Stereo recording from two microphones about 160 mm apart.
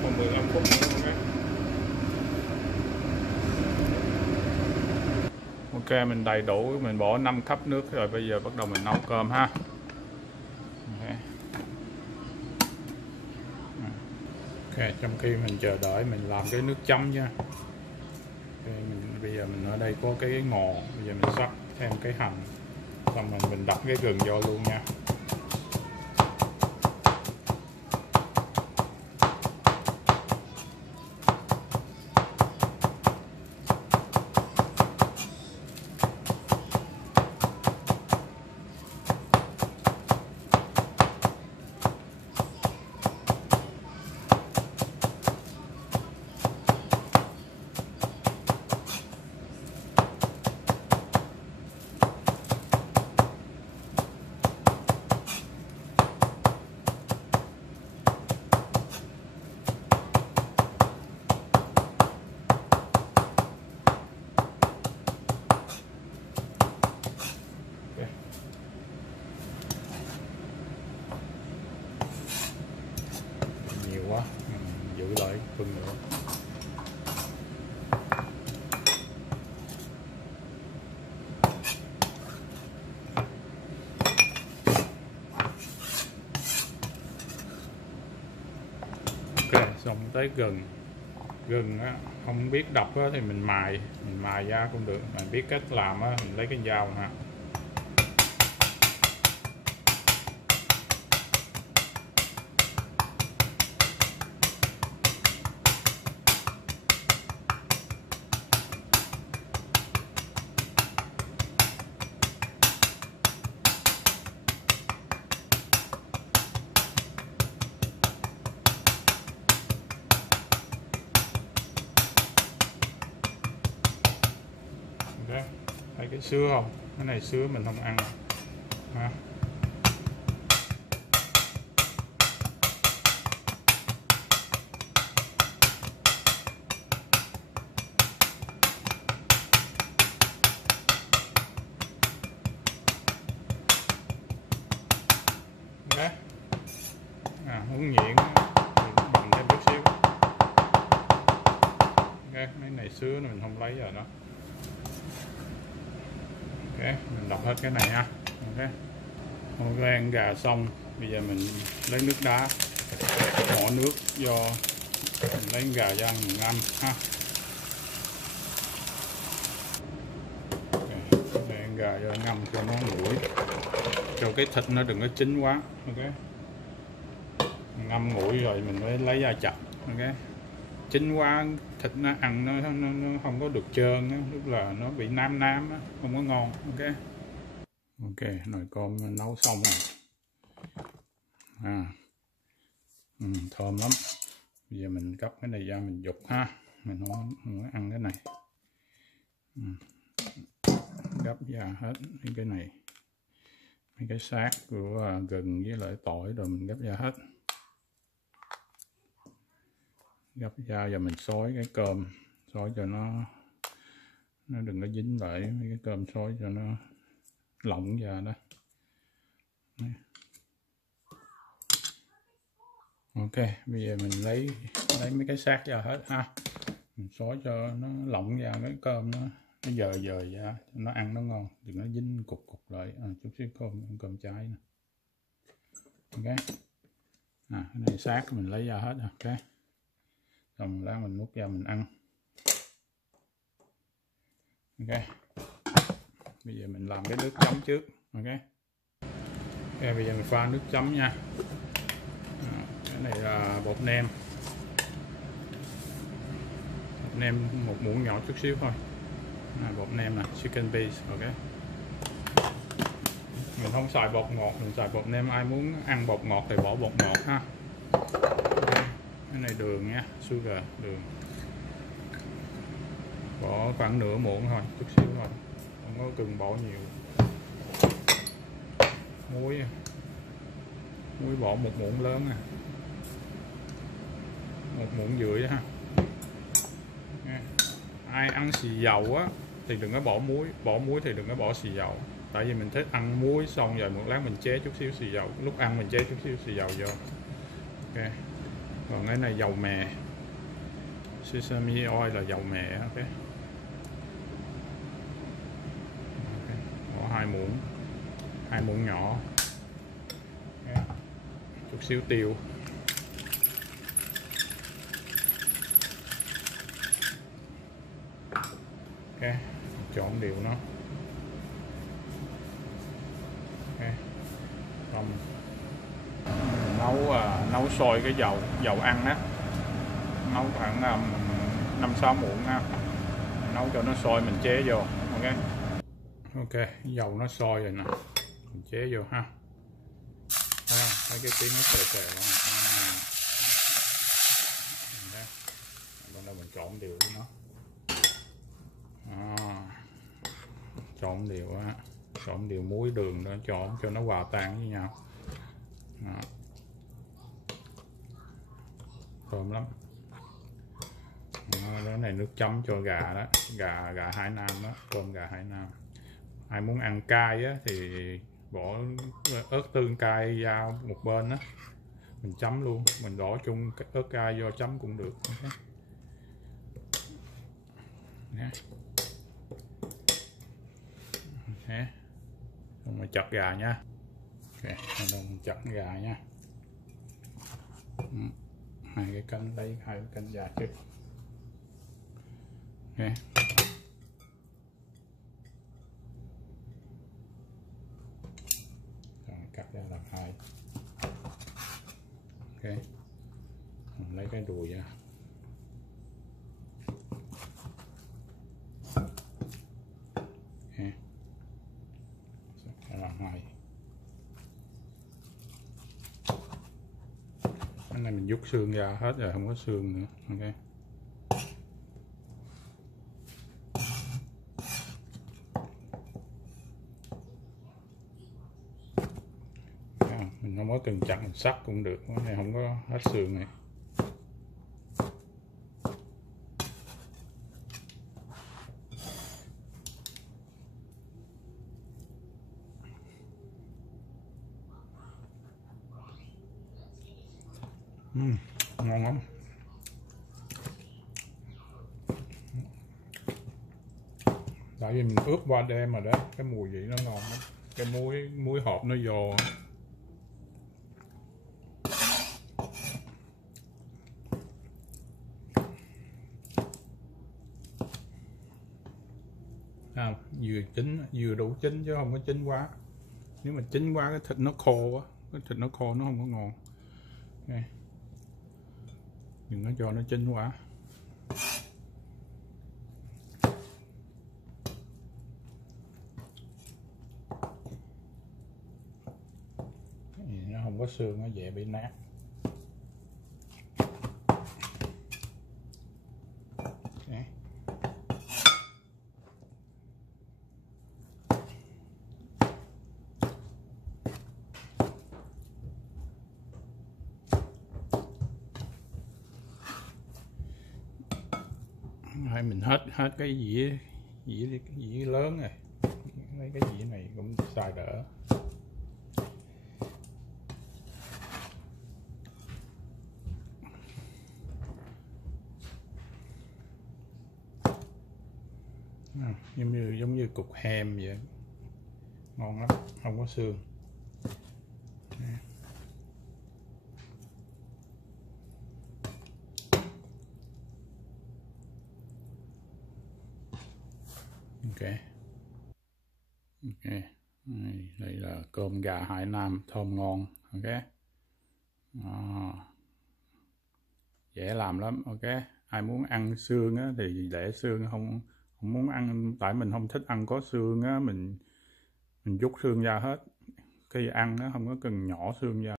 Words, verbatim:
mười lăm phút nữa. Ok, mình đầy đủ, mình bỏ năm cup nước rồi, bây giờ bắt đầu mình nấu cơm ha. Ok, okay, trong khi mình chờ đợi mình làm cái nước chấm nha. Okay, mình, bây giờ mình ở đây có cái ngò, bây giờ mình sắc thêm cái hành, xong rồi mình đập cái gừng vô luôn nha. Giữ lại phần nữa. Ok, xong tới gừng. Gừng á, không biết đập á, thì mình mài, mình mài ra cũng được. Mình biết cách làm á, mình lấy cái dao ha. Thấy cái sứa không? Cái này sứa mình không ăn ha. Okay. À, muốn nhuyễn mình thêm chút xíu. Okay, mấy này sứa mình không lấy rồi đó. Ok, mình đập hết cái này ha. Ok, ok, ăn gà xong, bây giờ mình lấy nước đá, bỏ nước vô, mình lấy gà ra mình ngâm ha. Ok, để ăn gà vô ngâm cho nó nguội, cho cái thịt nó đừng có chín quá. Ok, ngâm nguội rồi mình mới lấy ra chặt. Ok, chín quá thịt nó ăn nó, nó, nó không có được trơn á, lúc là nó bị nám nám á, không có ngon. Ok, ok, nồi cơm nấu xong rồi à. Ừ, thơm lắm. Bây giờ mình gấp cái này ra mình dục ha, mình không, không có ăn cái này. Ừ. Gấp ra hết những cái này, mấy cái xác của gừng với lại tỏi rồi mình gấp ra hết. Gấp ra và mình xối cái cơm, xối cho nó nó đừng có dính lại mấy cái cơm, xối cho nó lỏng ra đó. Ok, bây giờ mình lấy lấy mấy cái xác ra hết ha, mình xối cho nó lỏng ra cái cơm, nó nó dời dời ra, nó ăn nó ngon, đừng nó dính cục cục lại. À, chút xíu cơm cơm cháy nè. Ok, à, cái này xác mình lấy ra hết. Ok, xong lát mình múc ra mình ăn. Ok, bây giờ mình làm cái nước chấm trước. Ok, okay, bây giờ mình pha nước chấm nha. À, cái này là bột nêm, bột nêm một muỗng nhỏ chút xíu thôi. À, bột nêm là chicken base. Ok, mình không xài bột ngọt, mình xài bột nêm. Ai muốn ăn bột ngọt thì bỏ bột ngọt ha. Cái này đường nha, sugar, đường. Bỏ khoảng nửa muỗng thôi, chút xíu thôi, không có cần bỏ nhiều. Muối, muối bỏ một muỗng lớn nè, một muỗng rưỡi ha. Ai ăn xì dầu á thì đừng có bỏ muối, bỏ muối thì đừng có bỏ xì dầu. Tại vì mình thích ăn muối xong rồi một lát mình chế chút xíu xì dầu, lúc ăn mình chế chút xíu xì dầu vô. Ok, còn cái này dầu mè, sesame oil là dầu mè. Ok, okay. Bỏ hai muỗng, hai muỗng nhỏ. Okay. Chút xíu tiêu. Ok, trộn đều nó. Ok, xong nấu à, nấu sôi cái dầu dầu ăn á, nấu khoảng um, năm sáu muỗng ha, nấu cho nó sôi mình chế vô. Ok, ok, dầu nó sôi rồi nè, mình chế vô ha. Thấy không? Thấy cái tiếng nó xèo xèo không? Bắt đầu mình trộn đều với nó. À, trộn đều á, trộn đều muối đường đó, trộn cho nó hòa tan với nhau. Đó. Thơm lắm. Đó, cái này nước chấm cho gà đó, gà gà Hải Nam đó, cơm gà Hải Nam. Ai muốn ăn cay á thì bỏ ớt tương cay ra một bên đó, mình chấm luôn, mình đổ chung ớt cay vô chấm cũng được. Okay. Nè. Okay. Xong rồi chặt gà nha. Ok, mình chặt gà nha. Hai cái cánh, lấy hai cái cánh gà trước. Ok. Rồi cắt ra làm hai. Ok. Mình lấy cái đùi ra. Ok. Sẽ làm hai. Cái này mình rút xương ra hết rồi, không có xương nữa. Ok. À, mình không có cần chặt mình sắt cũng được, cái này không có hết xương này. Uhm, ngon lắm. Tại vì mình ướp qua đêm mà đó, cái mùi vị nó ngon lắm. Cái muối muối hộp nó vô. À, vừa chín, vừa đủ chín chứ không có chín quá. Nếu mà chín quá cái thịt nó khô á, cái thịt nó khô nó không có ngon. Okay. Đừng có cho nó chín quá. Nó không có xương, nó dễ bị nát. Okay. Rồi mình hết hết cái dĩa dĩa dĩa lớn rồi, lấy cái dĩa này cũng xài đỡ. À, giống như giống như cục hem vậy, ngon lắm, không có xương. À. Ok, ok, đây là cơm gà Hải Nam thơm ngon. Ok, à, dễ làm lắm. Ok, ai muốn ăn xương á thì để xương, không không muốn ăn, tại mình không thích ăn có xương á, mình mình rút xương ra hết. Khi ăn á không có cần nhỏ xương ra.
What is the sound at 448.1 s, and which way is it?
Speech, 85° left.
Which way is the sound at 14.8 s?
90° left.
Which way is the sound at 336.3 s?
85° left.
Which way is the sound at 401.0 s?
25° left (ahead or behind).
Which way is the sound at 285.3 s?
90° left.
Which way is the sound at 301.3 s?
90° left.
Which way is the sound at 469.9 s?
90° left.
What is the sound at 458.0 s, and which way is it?
Speech, 90° left.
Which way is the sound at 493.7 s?
10° left (ahead or behind).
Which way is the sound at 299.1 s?
90° left.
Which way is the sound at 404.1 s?
90° left.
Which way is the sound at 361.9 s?
90° left.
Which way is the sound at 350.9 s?
90° left.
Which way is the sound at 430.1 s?
75° left (ahead or behind).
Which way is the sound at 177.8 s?
60° left (ahead or behind).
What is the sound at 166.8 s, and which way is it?
A man's voice, 80° left.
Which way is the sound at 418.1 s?
90° left.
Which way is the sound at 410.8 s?
90° left.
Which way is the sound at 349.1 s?
90° left.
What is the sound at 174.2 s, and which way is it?
Speech, 90° left.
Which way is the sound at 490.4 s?
70° left (ahead or behind).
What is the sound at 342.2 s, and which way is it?
Frying, centre (ahead or behind).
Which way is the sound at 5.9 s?
5° right (ahead or behind).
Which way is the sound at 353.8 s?
90° left.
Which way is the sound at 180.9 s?
90° left.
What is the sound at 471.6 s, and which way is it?
Speech, 90° left.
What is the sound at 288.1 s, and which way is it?
Speech, 90° left.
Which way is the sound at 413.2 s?
90° left.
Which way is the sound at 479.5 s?
90° left.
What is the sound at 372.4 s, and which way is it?
Speech, 90° left.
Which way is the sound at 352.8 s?
90° left.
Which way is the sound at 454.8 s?
80° left.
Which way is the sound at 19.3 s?
90° left.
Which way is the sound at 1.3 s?
20° right (ahead or behind).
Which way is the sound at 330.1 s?
10° left (ahead or behind).